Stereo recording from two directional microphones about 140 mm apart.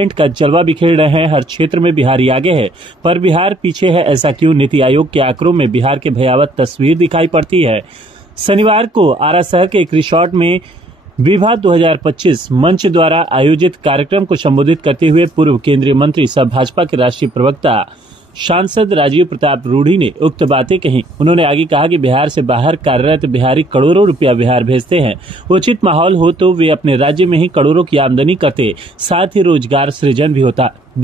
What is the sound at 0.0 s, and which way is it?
Speech, 35° right (ahead or behind).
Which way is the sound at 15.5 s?
40° right (ahead or behind).